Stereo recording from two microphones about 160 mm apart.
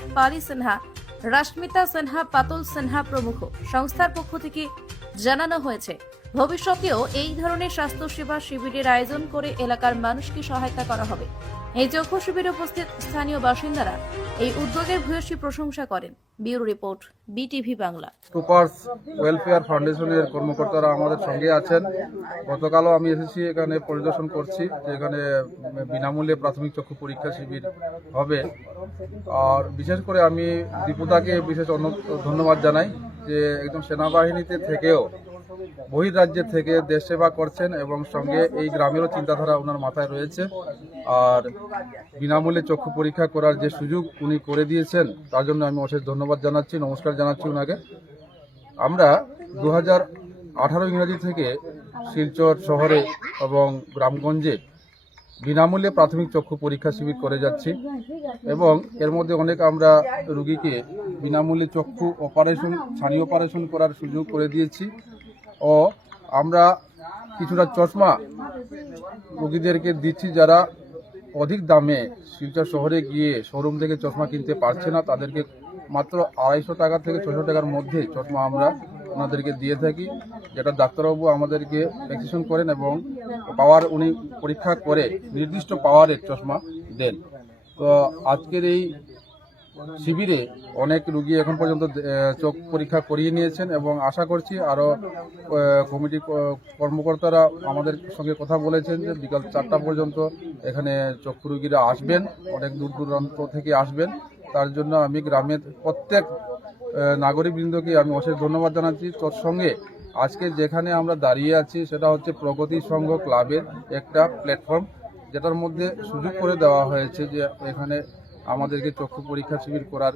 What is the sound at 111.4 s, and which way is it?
A man's voice, 20° right (ahead or behind).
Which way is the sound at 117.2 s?
40° right (ahead or behind).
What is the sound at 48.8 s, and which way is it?
Speech, 15° right (ahead or behind).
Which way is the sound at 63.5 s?
25° right (ahead or behind).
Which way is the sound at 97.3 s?
15° right (ahead or behind).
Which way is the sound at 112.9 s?
30° right (ahead or behind).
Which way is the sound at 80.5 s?
20° right (ahead or behind).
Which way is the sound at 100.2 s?
20° right (ahead or behind).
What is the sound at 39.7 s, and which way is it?
A man's voice, 20° right (ahead or behind).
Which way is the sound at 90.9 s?
20° right (ahead or behind).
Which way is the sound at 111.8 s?
30° right (ahead or behind).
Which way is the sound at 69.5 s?
25° right (ahead or behind).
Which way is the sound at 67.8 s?
15° right (ahead or behind).